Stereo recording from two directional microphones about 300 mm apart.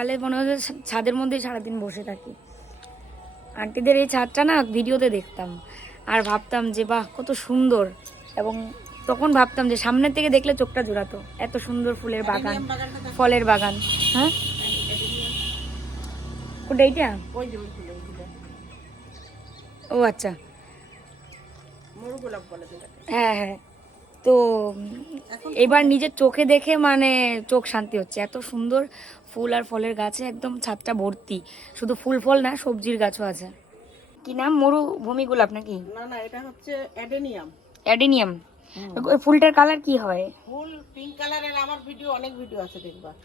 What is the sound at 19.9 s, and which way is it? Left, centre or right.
A woman's voice, centre.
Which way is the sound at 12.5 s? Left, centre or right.
Centre.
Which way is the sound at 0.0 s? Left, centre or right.
Centre.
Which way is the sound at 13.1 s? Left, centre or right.
Centre.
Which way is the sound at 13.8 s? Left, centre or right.
Centre.